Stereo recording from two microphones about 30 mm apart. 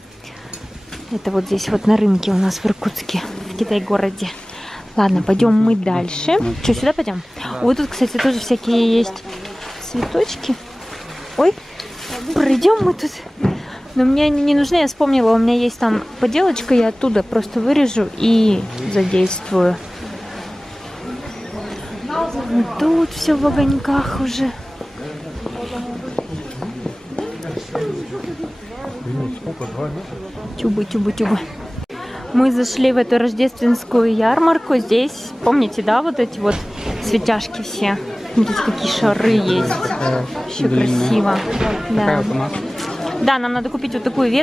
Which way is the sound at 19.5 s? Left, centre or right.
Centre.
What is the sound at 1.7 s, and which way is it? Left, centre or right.
Speech, centre.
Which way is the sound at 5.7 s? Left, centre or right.
Left.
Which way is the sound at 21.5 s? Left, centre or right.
Centre.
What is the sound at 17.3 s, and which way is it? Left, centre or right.
A woman's voice, centre.